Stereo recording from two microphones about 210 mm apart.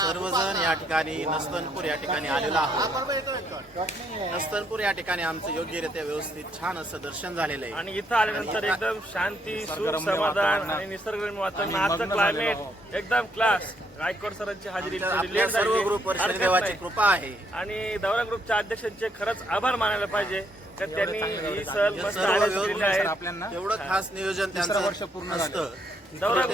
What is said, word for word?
सर्वजण या ठिकाणी नस्तनपूर या ठिकाणी आलेलो आहोत. नस्तनपूर या ठिकाणी आमचं योग्यरित्या व्यवस्थित छान असं दर्शन झालेलं आहे आणि इथं आल्यानंतर एकदम शांती, सुख, समाधान आणि निसर्गरम्य वातावरण, आजचं क्लायमेट एकदम क्लास. गायकवाड सरांची हजेरी सर्व ग्रुपवर शनिदेवाची कृपा आहे आणि दौरा ग्रुपच्या अध्यक्षांचे खरंच आभार मानायला पाहिजे. त्यांनी ही सहल मस्त एवढं खास नियोजन त्यांचं वर्ष पूर्ण असतं. दौरा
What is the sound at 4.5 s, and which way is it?
A man's voice, 5° right (ahead or behind).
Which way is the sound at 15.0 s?
10° right (ahead or behind).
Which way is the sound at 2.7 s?
15° right (ahead or behind).